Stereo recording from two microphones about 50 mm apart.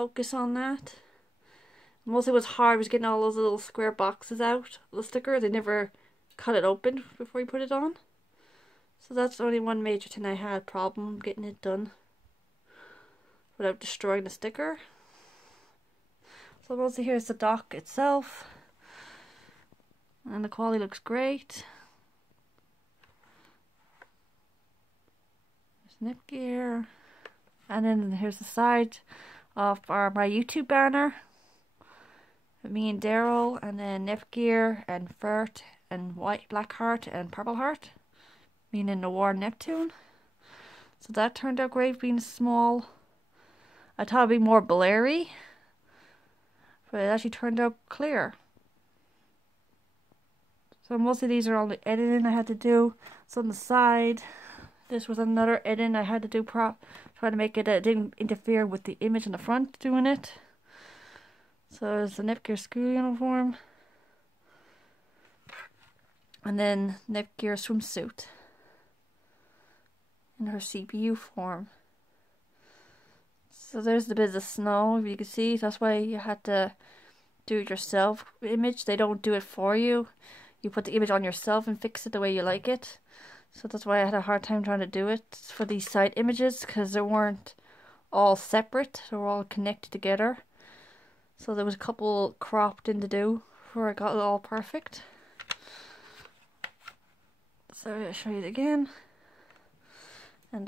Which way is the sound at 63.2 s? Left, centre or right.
Centre.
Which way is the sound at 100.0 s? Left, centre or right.
Centre.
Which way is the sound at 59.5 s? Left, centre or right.
Centre.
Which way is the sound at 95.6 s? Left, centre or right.
Centre.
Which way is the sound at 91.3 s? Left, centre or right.
Centre.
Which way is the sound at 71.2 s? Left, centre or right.
Left.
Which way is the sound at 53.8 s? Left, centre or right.
Right.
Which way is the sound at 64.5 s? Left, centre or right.
Centre.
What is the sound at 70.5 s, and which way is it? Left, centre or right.
Speech, left.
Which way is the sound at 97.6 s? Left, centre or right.
Right.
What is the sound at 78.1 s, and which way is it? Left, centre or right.
Speech, centre.